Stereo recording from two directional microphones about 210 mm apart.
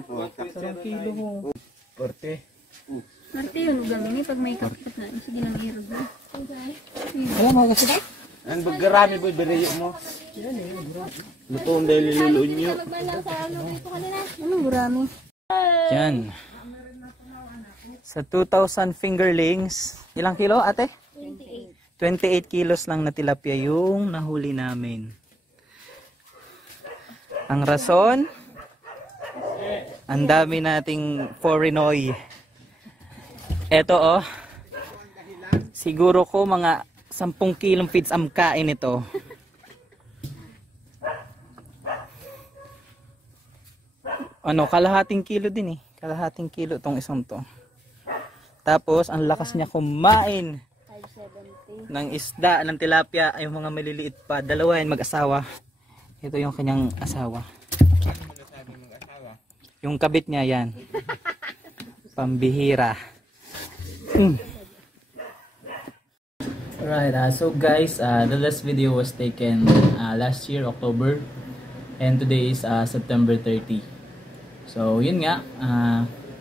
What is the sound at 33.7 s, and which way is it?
Speech, centre (ahead or behind).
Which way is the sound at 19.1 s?
10° left (ahead or behind).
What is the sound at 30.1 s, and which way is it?
Speech, centre (ahead or behind).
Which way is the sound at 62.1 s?
5° left (ahead or behind).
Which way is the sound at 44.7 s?
Centre (ahead or behind).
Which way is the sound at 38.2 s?
5° right (ahead or behind).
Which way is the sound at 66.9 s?
10° left (ahead or behind).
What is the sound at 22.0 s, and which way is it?
Speech, 5° left (ahead or behind).